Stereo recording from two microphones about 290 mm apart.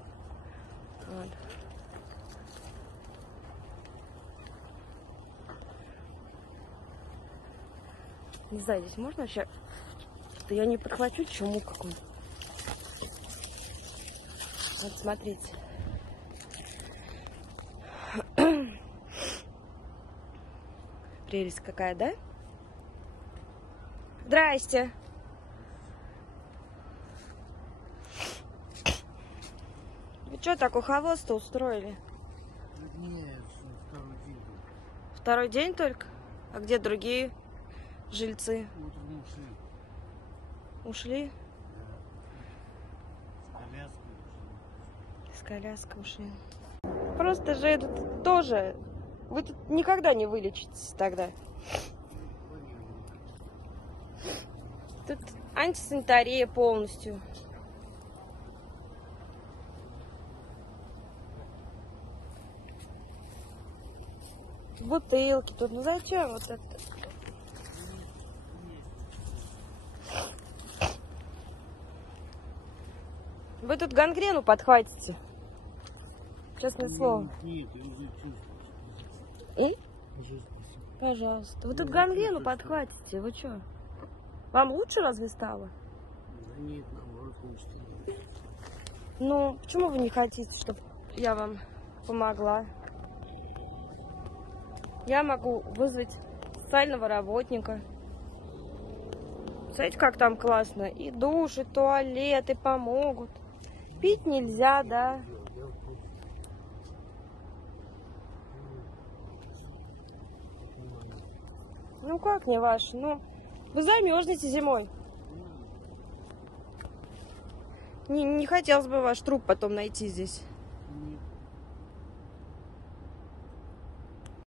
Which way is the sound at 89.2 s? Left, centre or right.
Centre.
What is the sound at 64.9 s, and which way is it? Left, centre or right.
Speech, centre.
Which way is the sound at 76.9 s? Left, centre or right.
Centre.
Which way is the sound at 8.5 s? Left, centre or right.
Centre.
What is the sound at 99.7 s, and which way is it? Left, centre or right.
Speech, centre.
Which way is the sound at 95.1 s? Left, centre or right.
Centre.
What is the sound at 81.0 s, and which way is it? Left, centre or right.
Speech, centre.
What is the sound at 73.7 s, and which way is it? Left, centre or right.
Speech, centre.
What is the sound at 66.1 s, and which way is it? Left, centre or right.
Speech, centre.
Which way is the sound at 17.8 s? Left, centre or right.
Centre.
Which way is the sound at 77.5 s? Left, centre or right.
Right.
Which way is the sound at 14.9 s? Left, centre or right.
Centre.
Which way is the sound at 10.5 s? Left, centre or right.
Centre.